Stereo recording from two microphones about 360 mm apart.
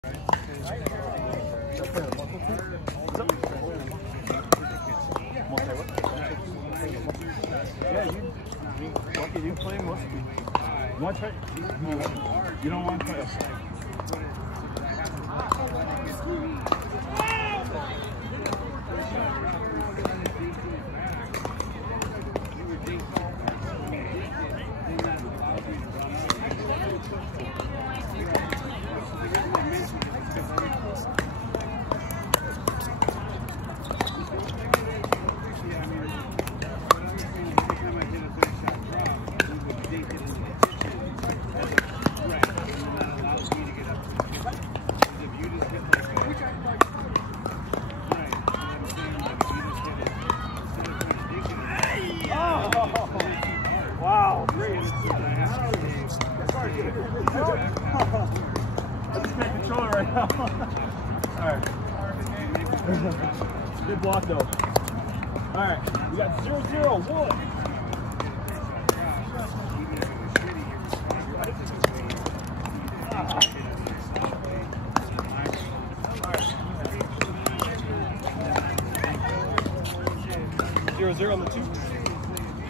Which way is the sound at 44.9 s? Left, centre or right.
Left.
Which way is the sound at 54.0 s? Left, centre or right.
Centre.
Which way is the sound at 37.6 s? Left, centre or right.
Centre.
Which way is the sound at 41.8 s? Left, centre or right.
Centre.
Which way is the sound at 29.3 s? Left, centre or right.
Left.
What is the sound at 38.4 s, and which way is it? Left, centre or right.
Chop, centre.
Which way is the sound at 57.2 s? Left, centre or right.
Centre.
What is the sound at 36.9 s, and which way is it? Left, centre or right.
Chop, centre.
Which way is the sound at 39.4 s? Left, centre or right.
Centre.